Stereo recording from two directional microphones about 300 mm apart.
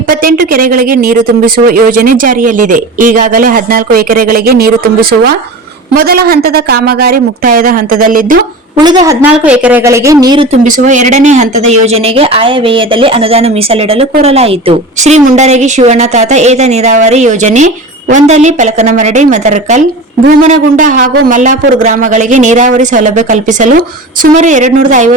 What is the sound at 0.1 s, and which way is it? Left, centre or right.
Speech, right.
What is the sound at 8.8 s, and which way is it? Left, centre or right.
Speech, centre.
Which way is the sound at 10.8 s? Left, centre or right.
Right.